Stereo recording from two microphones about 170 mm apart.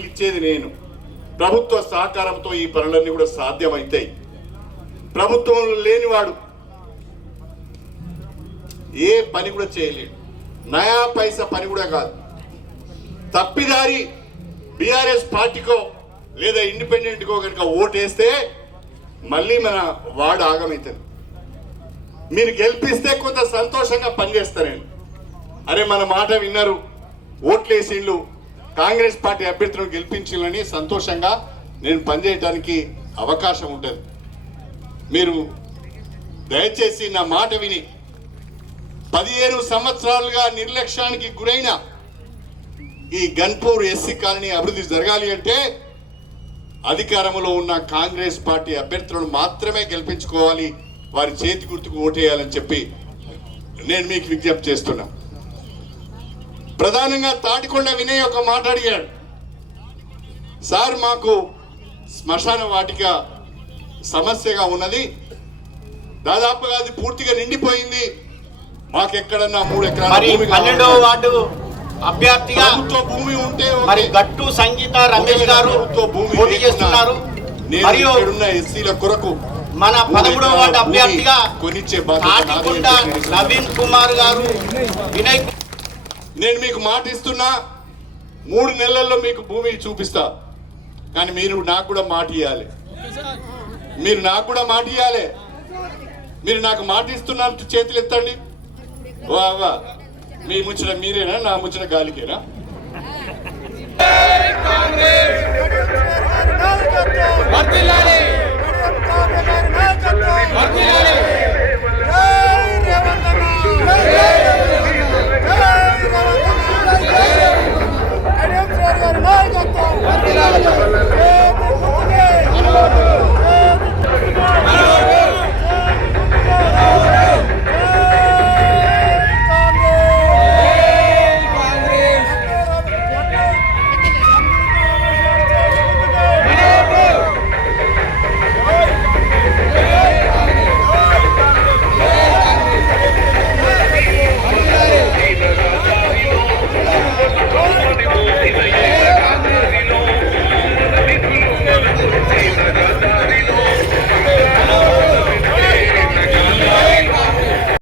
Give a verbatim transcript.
ఇచ్చేది నేను. ప్రభుత్వ సహకారంతో ఈ పనులన్నీ కూడా సాధ్యమవుతాయి. ప్రభుత్వంలో లేనివాడు ఏ పని కూడా చేయలేడు. నయా పైసా పని కూడా కాదు. తప్పిదారి బీఆర్ఎస్ పార్టీకో లేదా ఇండిపెండెంట్కో కనుక ఓటేస్తే మళ్ళీ మన వాడు ఆగమవుతుంది. మీరు గెలిపిస్తే కొంత సంతోషంగా పనిచేస్తా నేను. అరే మన మాట విన్నారు, ఓట్లేసిండ్లు, కాంగ్రెస్ పార్టీ అభ్యర్థులను గెలిపించాలని సంతోషంగా నేను పనిచేయడానికి అవకాశం ఉంటుంది. మీరు దయచేసి నా మాట విని పదిహేను సంవత్సరాలుగా నిర్లక్ష్యానికి గురైన ఈ గన్పూర్ ఎస్సీ కాలనీ అభివృద్ధి జరగాలి అంటే అధికారంలో ఉన్న కాంగ్రెస్ పార్టీ అభ్యర్థులను మాత్రమే గెలిపించుకోవాలి, వారి చేతి గుర్తుకు ఓటేయాలని చెప్పి నేను మీకు విజ్ఞప్తి చేస్తున్నా. ప్రధానంగా తాటికొండ వినయ్ ఒక మాట అడిగాడు, సార్ మాకు శ్మశాన వాటిక సమస్యగా ఉన్నది, దాదాపుగా అది పూర్తిగా నిండిపోయింది, మాకు ఎక్కడన్నా మూడు ఎకరాల పన్నెండవ వార్డు అభ్యర్థిగా భూమి ఉంటే మరి గట్టు సంగీత రమేష్ గారు పోటీ చేస్తున్నారు. మరియు ఎస్సీల కొరకు మన పదమూడవ వార్డు అభ్యర్థిగా తాటికొండ నవీన్ కుమార్ గారు వినయ్. నేను మీకు మాట ఇస్తున్నా, మూడు నెలల్లో మీకు భూమి చూపిస్తా. కానీ మీరు నాకు కూడా మాట ఇవ్వాలి, మీరు నాకు కూడా మాట ఇవ్వాలి. మీరు నాకు మాట ఇస్తున్నారు, చేతులు ఎత్తండి. వా వా, మీ ముచ్చట మీరేనా, నా ముచ్చట గాలికేనా?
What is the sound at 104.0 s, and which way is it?
Battle cry, 25° right (ahead or behind).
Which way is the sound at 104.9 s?
30° right (ahead or behind).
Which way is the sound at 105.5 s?
90° left.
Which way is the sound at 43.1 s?
5° right (ahead or behind).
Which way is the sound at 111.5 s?
90° left.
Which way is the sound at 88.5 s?
5° right (ahead or behind).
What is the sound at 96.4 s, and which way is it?
A man's voice, 10° right (ahead or behind).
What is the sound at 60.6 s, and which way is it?
A man's voice, 5° right (ahead or behind).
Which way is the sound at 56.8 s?
5° right (ahead or behind).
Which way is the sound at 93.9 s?
5° right (ahead or behind).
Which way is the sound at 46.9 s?
5° right (ahead or behind).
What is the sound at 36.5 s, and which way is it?
A man's voice, 5° right (ahead or behind).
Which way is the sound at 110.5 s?
35° right (ahead or behind).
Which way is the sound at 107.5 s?
25° right (ahead or behind).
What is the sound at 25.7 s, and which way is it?
A man's voice, 5° right (ahead or behind).